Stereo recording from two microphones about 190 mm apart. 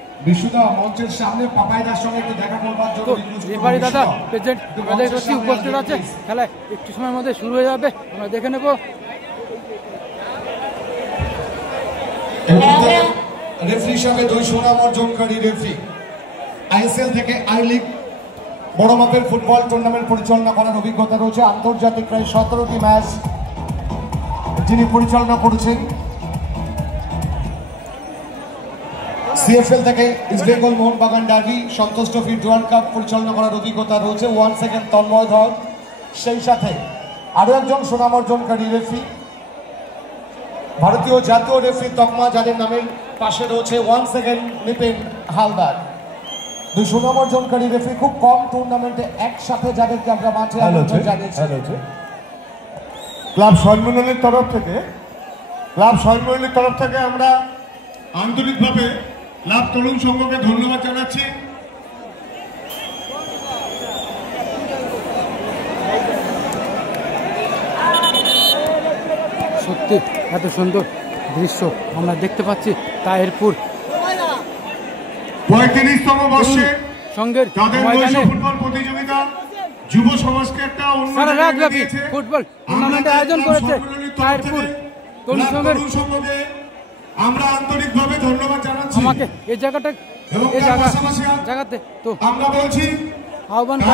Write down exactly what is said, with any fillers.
বিশুদা মঞ্চের সামনে পাপাইদার সঙ্গে একটু দেখা করবার জন্য রেফারি দাদা প্রেজেন্ট আমাদের কাছে উপস্থিত আছে। খেলা একটু সময়ের মধ্যে শুরু হয়ে যাবে, আমরা দেখে নেব। রেফারি হিসাবে দুই সুনাম অর্জনকারী রেফারি, আইএসএল থেকে আই লিগ বড় মাপের ফুটবল টুর্নামেন্ট পরিচালনা করার অভিজ্ঞতা রয়েছে, আন্তর্জাতিক প্রায় সতেরোটি ম্যাচ যিনি পরিচালনা করেছেন। সিএফএল থেকে ইস্ট বেঙ্গল মোহনবাগান ডার্বি, সন্তোষ ট্রফি, ডুয়ান কাপ পরিচালনা করার অভিজ্ঞতা রয়েছে। ওয়ান সেকেন্ড তন্ময় ধর, সেই সাথে আরও একজন সুনাম অর্জনকারী রেফারি, ভারতীয় জাতীয় রেফারি তকমা যাদের নামের পাশে রয়েছে ওয়ান সেকেন্ড নিপেন হালদার। দুই সুনাম অর্জনকারী রেফারি খুব কম টুর্নামেন্টে একসাথে যাদেরকে আমরা মাঠে জানিয়েছি। ক্লাব সম্মেলনের তরফ থেকে ক্লাব সম্মেলনের তরফ থেকে আমরা আন্তরিকভাবে ক্লাব তরুণ সংঘকে ধন্যবাদ জানাচ্ছি। সত্যি এত সুন্দর দৃশ্য আমরা দেখতে পাচ্ছি তাহিরপুর পঁয়ত্রিশতম বর্ষে সঙ্গের ফুটবল প্রতিযোগিতা যুব সমাজকে একটা সারা রাতব্যাপী ফুটবল টুর্নামেন্টের আয়োজন করেছে তাহিরপুর তরুণ সংঘকে আমরা আন্তরিকভাবে ধন্যবাদ জানাচ্ছি। আমাকে এই জায়গাটা এই জায়গা জায়গাতে তো আমরা বলছি আহ্বান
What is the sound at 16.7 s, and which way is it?
A man's voice, 50° right (ahead or behind).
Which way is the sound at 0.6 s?
55° right (ahead or behind).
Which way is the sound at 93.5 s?
20° left (ahead or behind).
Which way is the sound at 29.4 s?
45° left (ahead or behind).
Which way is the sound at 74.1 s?
25° left (ahead or behind).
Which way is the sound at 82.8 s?
20° left (ahead or behind).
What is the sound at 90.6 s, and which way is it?
A man's voice, 60° right (ahead or behind).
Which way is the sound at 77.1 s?
5° left (ahead or behind).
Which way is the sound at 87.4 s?
45° right (ahead or behind).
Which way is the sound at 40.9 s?
15° right (ahead or behind).